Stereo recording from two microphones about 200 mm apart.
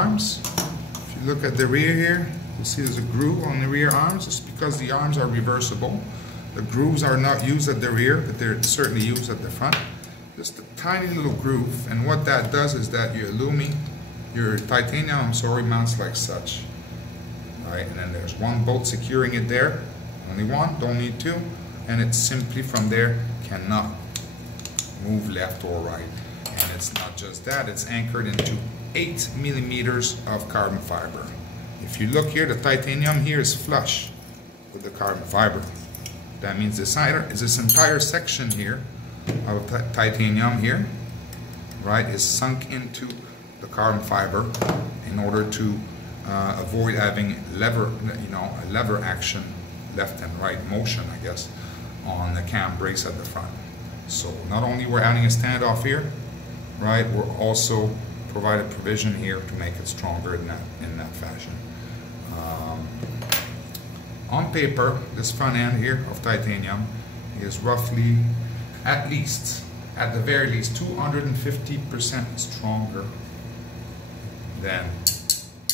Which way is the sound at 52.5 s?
60° left (ahead or behind).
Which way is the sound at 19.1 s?
55° left (ahead or behind).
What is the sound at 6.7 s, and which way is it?
Speech, 55° left (ahead or behind).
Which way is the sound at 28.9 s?
55° left (ahead or behind).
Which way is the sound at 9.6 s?
60° left (ahead or behind).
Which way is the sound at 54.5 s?
55° left (ahead or behind).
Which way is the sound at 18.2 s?
55° left (ahead or behind).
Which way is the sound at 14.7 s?
55° left (ahead or behind).